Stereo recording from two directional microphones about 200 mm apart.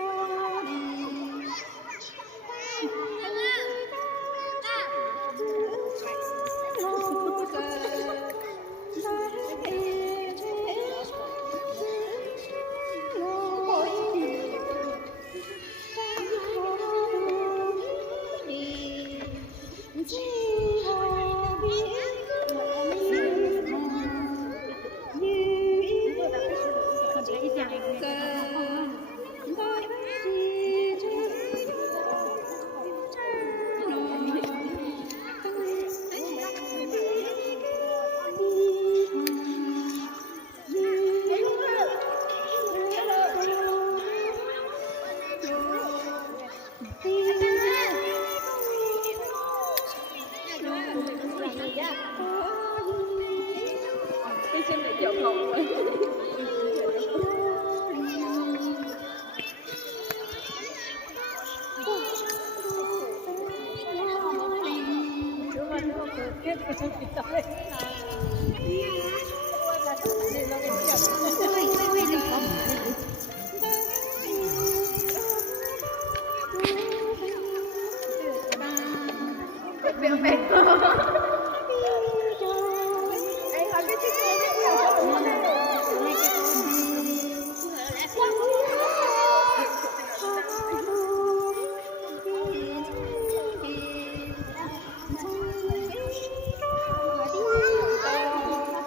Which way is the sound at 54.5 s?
20° right (ahead or behind).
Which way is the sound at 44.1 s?
60° left (ahead or behind).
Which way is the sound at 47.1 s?
55° left (ahead or behind).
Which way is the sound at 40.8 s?
60° left (ahead or behind).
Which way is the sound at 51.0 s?
10° right (ahead or behind).